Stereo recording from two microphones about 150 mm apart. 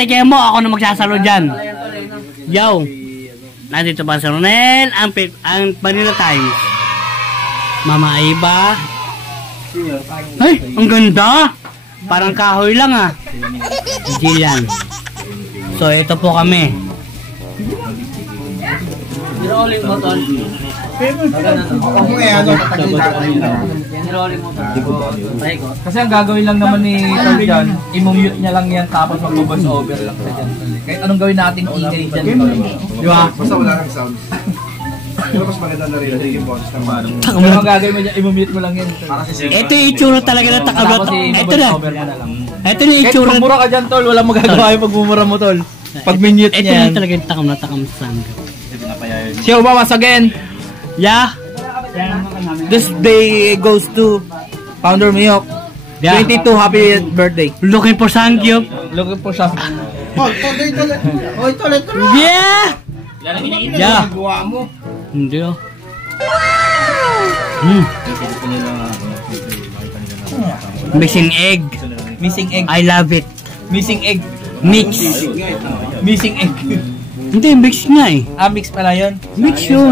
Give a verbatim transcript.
Kaya mo, ako na magsasalo dyan. Yo. Nandito pa si Ronel, ang, ang Manila Times. Mama Iba. Ay, ang ganda. Parang kahoy lang ah. Jillian. So, ito po kami. Rolling mo tol. Kasi ang gagawin lang naman ni Tol dyan, i-mute niya lang yan tapos mag-voice over lang sa dyan. Kahit anong gawin natin ingay dyan. Di ba? Basta wala kang sound. Pero mas maganda na rin yung boses ng manong. Pero ang gagawin mo dyan, i-mute mo lang yan. Ito yung itsura talaga na takablot. Ito na. Ito yung itsura. Kahit pagmura ka dyan Tol, wala magagawa yung pagmumura mo Tol. Pag minute niya yan. Ito yung talaga yung takam na takam sa sangga. Siya ba once again? Yeah. This day goes to Founder Miyok. Yeah. twenty-two happy birthday. Looking for Sangyup. Looking for Sangyup. Oh, ito, ito, ito. Oh, ito, ito. Yeah. Yeah. Hindi oh. Hmm. Missing egg. Missing egg. I love it. Missing egg. Mix. Missing egg. Hindi, mix nga eh. Ah, mix pala yun? Mix yun.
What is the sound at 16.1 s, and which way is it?
Speech, 10° left (ahead or behind).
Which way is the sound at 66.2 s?
Centre (ahead or behind).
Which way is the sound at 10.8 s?
15° left (ahead or behind).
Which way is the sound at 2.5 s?
40° left (ahead or behind).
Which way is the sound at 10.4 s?
30° left (ahead or behind).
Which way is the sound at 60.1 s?
Centre (ahead or behind).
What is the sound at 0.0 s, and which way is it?
Speech, 10° left (ahead or behind).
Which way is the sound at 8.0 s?
35° left (ahead or behind).